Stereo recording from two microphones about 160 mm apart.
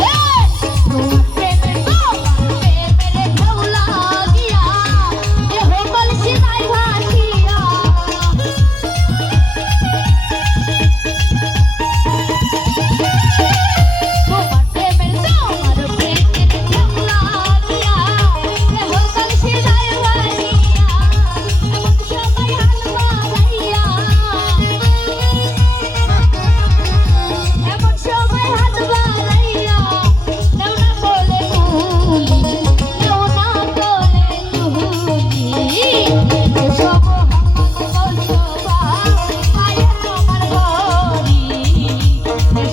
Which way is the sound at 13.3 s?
30° left (ahead or behind).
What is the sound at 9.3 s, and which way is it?
Music, 30° left (ahead or behind).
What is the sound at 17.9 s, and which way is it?
Music, 10° right (ahead or behind).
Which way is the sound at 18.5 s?
30° left (ahead or behind).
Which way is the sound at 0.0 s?
25° left (ahead or behind).